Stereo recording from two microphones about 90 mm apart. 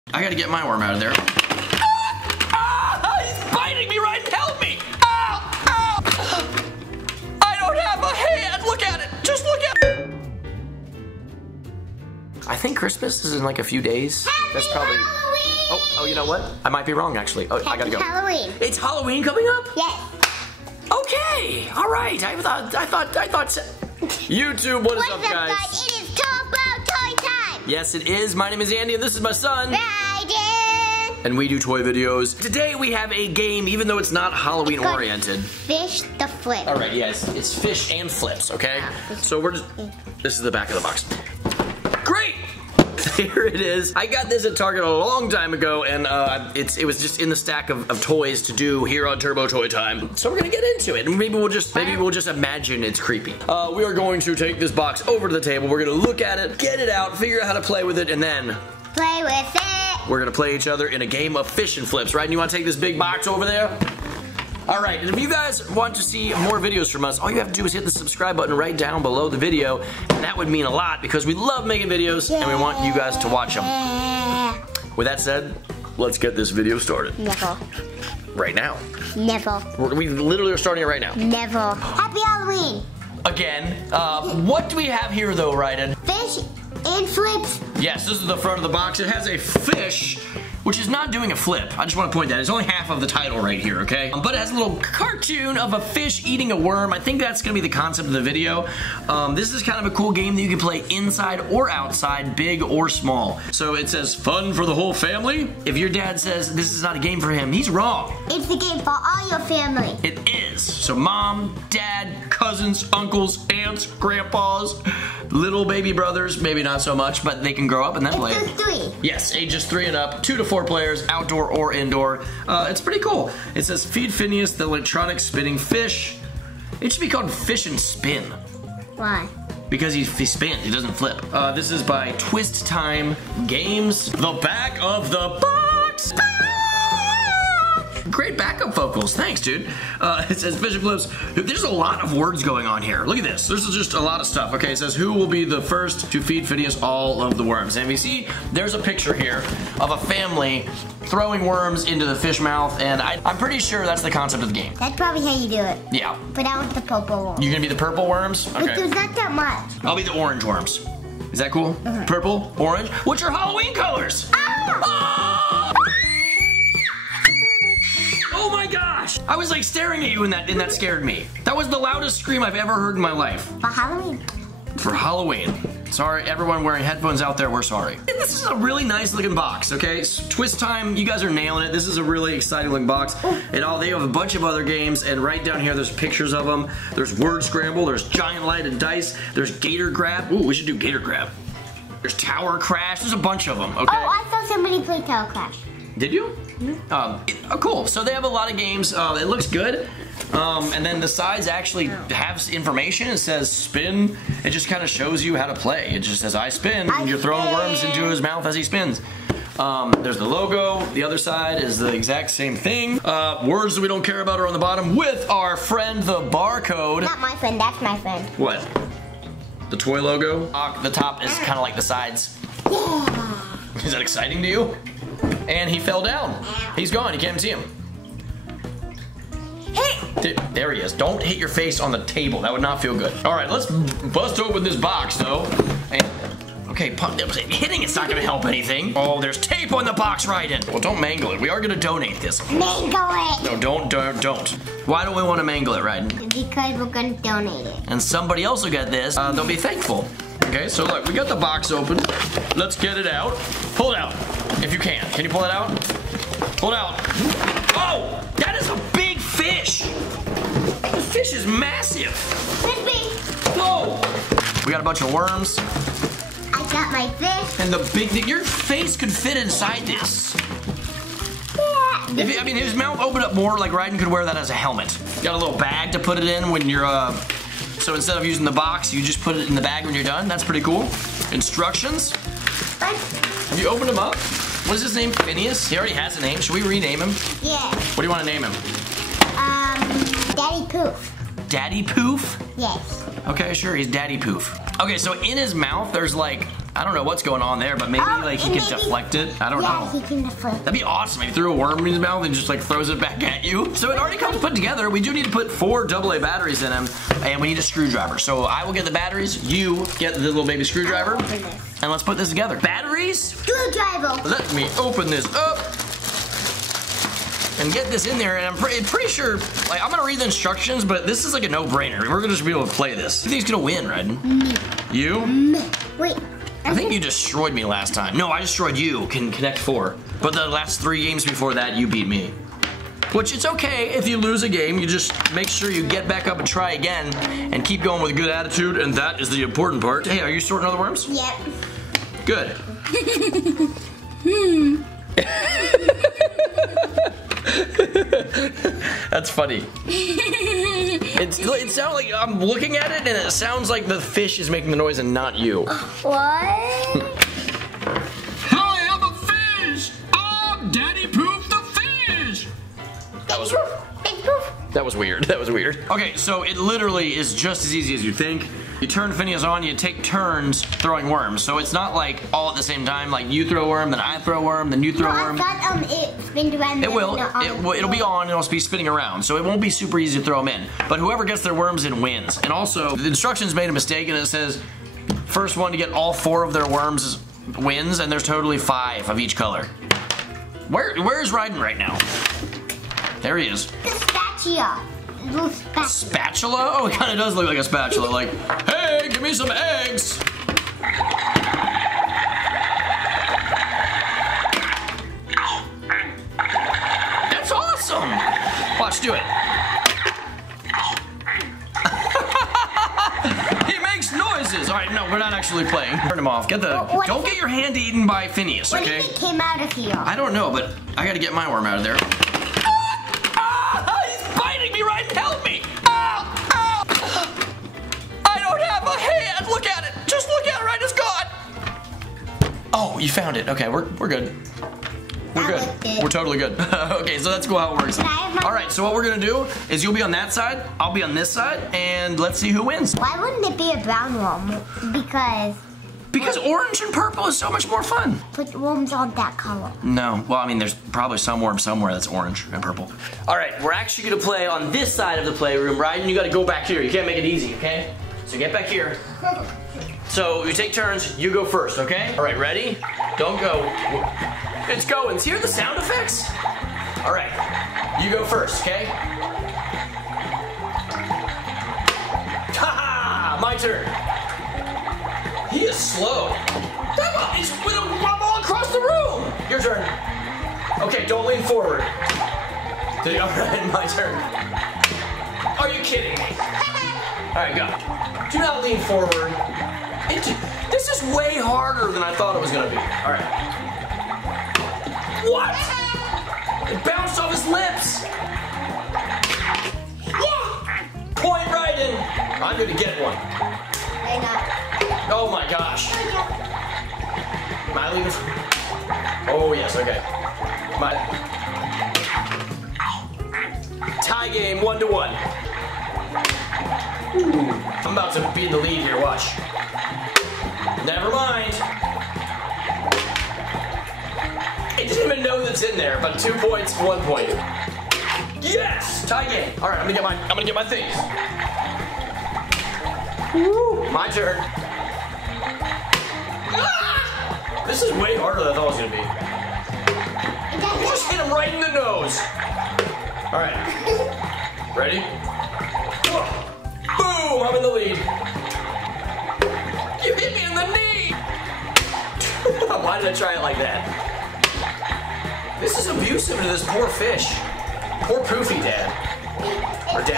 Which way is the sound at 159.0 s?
25° left (ahead or behind).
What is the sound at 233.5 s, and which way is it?
Speech, 10° right (ahead or behind).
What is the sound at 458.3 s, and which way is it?
Speech, 25° right (ahead or behind).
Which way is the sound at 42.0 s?
15° left (ahead or behind).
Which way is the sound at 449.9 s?
10° right (ahead or behind).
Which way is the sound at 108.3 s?
30° left (ahead or behind).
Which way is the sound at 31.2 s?
20° left (ahead or behind).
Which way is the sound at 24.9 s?
10° right (ahead or behind).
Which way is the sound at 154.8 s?
25° left (ahead or behind).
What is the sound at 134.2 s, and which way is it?
Music, 15° right (ahead or behind).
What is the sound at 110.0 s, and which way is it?
Speech, 15° right (ahead or behind).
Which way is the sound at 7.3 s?
5° right (ahead or behind).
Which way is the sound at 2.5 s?
15° right (ahead or behind).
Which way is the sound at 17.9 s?
15° right (ahead or behind).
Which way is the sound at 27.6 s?
25° left (ahead or behind).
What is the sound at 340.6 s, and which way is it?
A woman's voice, 25° right (ahead or behind).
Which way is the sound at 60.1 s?
30° left (ahead or behind).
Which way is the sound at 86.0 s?
30° left (ahead or behind).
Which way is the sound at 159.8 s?
10° right (ahead or behind).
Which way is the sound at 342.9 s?
30° left (ahead or behind).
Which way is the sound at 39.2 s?
15° left (ahead or behind).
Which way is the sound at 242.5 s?
15° left (ahead or behind).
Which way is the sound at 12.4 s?
25° left (ahead or behind).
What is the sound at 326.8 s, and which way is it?
Speech, 5° right (ahead or behind).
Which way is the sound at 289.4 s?
20° left (ahead or behind).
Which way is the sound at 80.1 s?
15° left (ahead or behind).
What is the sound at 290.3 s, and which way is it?
A child's voice, 25° left (ahead or behind).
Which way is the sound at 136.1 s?
25° left (ahead or behind).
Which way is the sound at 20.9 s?
25° left (ahead or behind).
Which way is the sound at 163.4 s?
10° right (ahead or behind).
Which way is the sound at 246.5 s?
15° left (ahead or behind).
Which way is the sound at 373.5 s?
5° right (ahead or behind).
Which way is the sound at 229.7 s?
10° left (ahead or behind).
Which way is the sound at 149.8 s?
Centre (ahead or behind).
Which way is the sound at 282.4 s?
20° left (ahead or behind).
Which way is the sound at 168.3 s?
30° right (ahead or behind).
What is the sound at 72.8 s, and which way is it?
Speech, 15° left (ahead or behind).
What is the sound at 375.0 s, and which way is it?
A child's voice, 20° left (ahead or behind).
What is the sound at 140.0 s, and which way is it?
Speech, 20° right (ahead or behind).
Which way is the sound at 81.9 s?
30° left (ahead or behind).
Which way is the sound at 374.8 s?
5° right (ahead or behind).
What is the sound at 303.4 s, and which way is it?
Speech, 15° right (ahead or behind).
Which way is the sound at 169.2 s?
10° right (ahead or behind).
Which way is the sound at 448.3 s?
30° left (ahead or behind).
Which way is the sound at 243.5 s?
5° right (ahead or behind).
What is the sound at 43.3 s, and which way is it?
Speech, 20° left (ahead or behind).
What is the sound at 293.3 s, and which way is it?
Speech, 20° right (ahead or behind).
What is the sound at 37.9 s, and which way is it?
Speech, 30° left (ahead or behind).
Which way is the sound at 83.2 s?
15° right (ahead or behind).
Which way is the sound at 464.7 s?
20° left (ahead or behind).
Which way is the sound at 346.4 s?
15° right (ahead or behind).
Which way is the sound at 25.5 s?
10° right (ahead or behind).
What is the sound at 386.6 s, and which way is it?
Speech, 20° right (ahead or behind).